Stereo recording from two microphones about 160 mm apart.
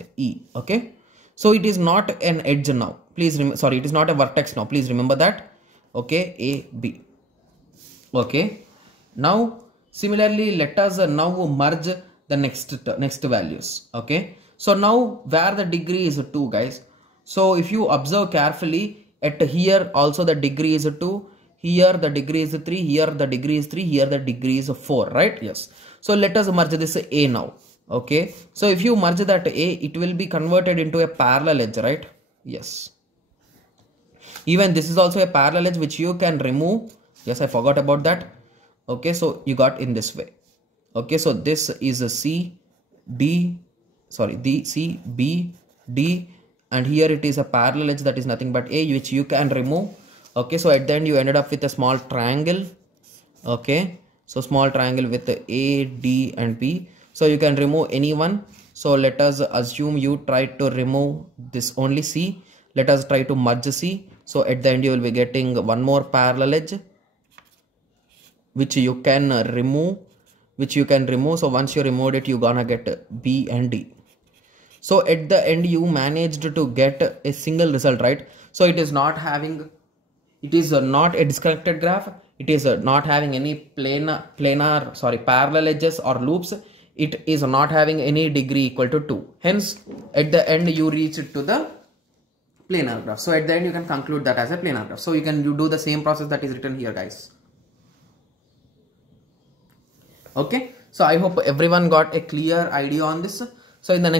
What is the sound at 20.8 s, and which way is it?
Speech, 40° right (ahead or behind).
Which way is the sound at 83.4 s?
30° right (ahead or behind).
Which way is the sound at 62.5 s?
45° right (ahead or behind).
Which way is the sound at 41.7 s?
45° right (ahead or behind).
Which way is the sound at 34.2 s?
40° right (ahead or behind).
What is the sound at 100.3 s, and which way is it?
Speech, 20° right (ahead or behind).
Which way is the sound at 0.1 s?
45° right (ahead or behind).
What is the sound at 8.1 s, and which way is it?
Speech, 40° right (ahead or behind).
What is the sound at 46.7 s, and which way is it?
Speech, 45° right (ahead or behind).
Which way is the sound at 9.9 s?
35° right (ahead or behind).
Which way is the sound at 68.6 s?
50° right (ahead or behind).